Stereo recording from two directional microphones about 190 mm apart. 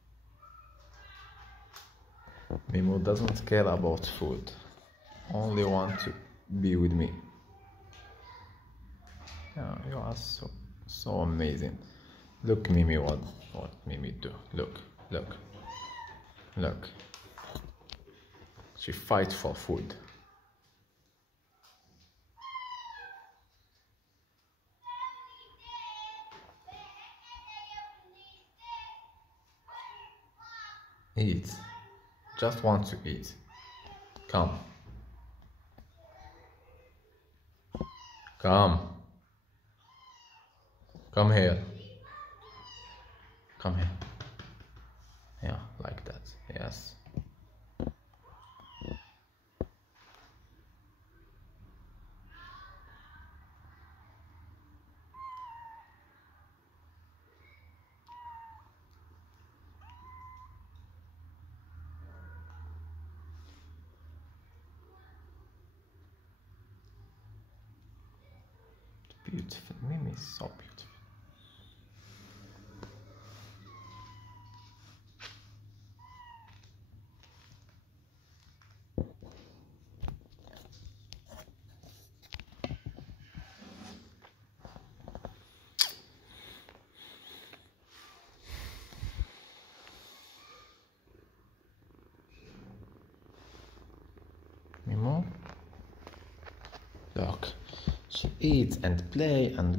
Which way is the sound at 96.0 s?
15° right (ahead or behind).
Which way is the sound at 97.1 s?
25° left (ahead or behind).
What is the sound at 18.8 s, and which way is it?
Speech, 15° left (ahead or behind).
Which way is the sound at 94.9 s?
20° left (ahead or behind).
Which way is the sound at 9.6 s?
15° left (ahead or behind).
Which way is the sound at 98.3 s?
25° left (ahead or behind).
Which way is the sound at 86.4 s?
15° left (ahead or behind).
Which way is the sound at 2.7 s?
15° left (ahead or behind).